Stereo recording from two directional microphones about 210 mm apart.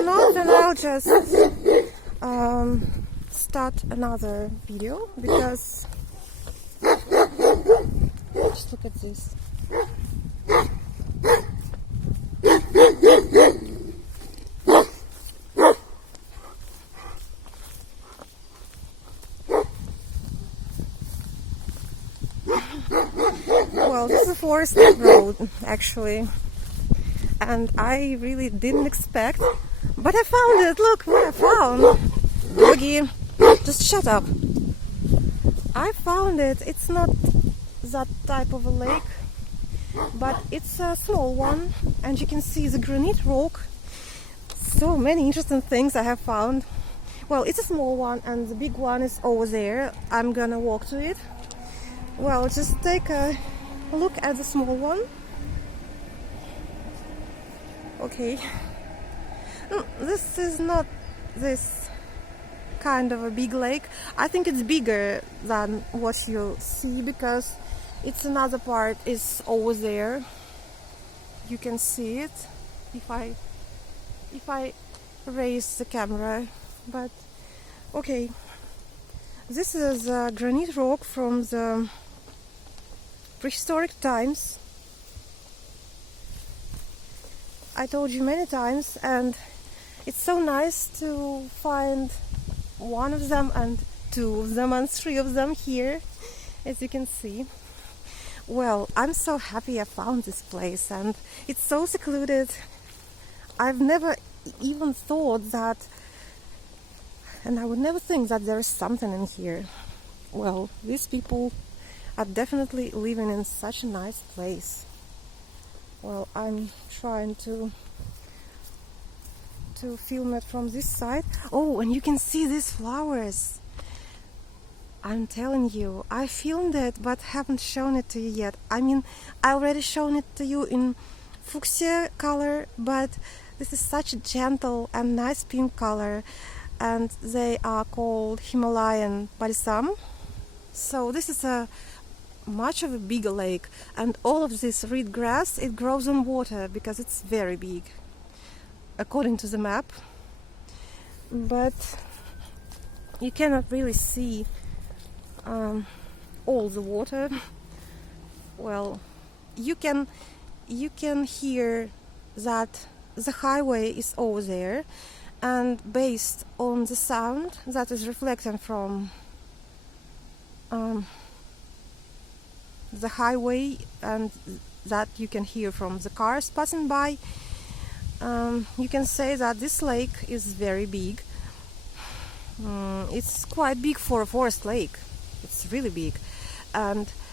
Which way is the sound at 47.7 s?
20° right (ahead or behind).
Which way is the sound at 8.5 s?
20° left (ahead or behind).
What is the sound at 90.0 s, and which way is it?
Speech, centre (ahead or behind).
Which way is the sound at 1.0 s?
45° right (ahead or behind).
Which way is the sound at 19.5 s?
5° right (ahead or behind).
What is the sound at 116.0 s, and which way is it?
Speech, 20° right (ahead or behind).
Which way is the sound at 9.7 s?
40° right (ahead or behind).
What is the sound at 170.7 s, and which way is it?
Speech, centre (ahead or behind).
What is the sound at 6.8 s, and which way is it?
Dog, 50° right (ahead or behind).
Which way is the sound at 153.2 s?
5° right (ahead or behind).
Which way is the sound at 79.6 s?
10° right (ahead or behind).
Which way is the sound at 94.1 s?
5° left (ahead or behind).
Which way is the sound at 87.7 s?
15° right (ahead or behind).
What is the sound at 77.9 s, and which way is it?
Speech, centre (ahead or behind).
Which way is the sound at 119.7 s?
15° right (ahead or behind).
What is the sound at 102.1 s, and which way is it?
Speech, 5° left (ahead or behind).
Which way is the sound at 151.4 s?
25° left (ahead or behind).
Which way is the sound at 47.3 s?
5° left (ahead or behind).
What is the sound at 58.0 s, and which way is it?
A woman's voice, 10° right (ahead or behind).